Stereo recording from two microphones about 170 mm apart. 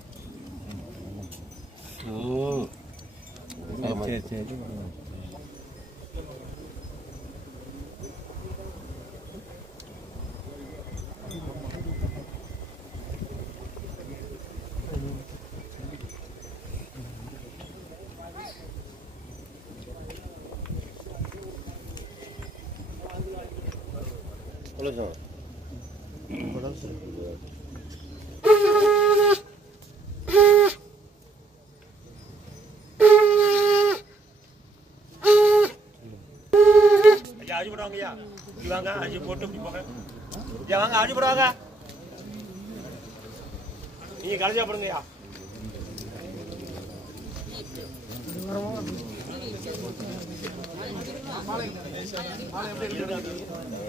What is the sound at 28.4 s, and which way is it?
Wind instrument, 5° right (ahead or behind).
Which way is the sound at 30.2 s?
5° right (ahead or behind).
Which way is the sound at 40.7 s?
20° right (ahead or behind).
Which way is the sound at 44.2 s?
15° right (ahead or behind).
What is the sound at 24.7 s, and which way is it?
Speech, 45° right (ahead or behind).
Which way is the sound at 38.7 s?
10° right (ahead or behind).